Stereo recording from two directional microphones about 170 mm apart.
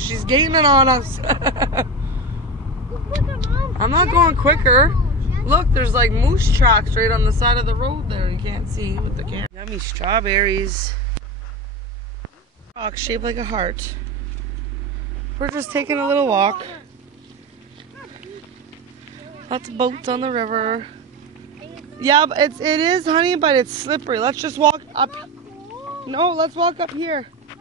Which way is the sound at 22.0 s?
20° right (ahead or behind).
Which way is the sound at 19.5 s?
25° right (ahead or behind).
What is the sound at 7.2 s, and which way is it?
Speech, 30° right (ahead or behind).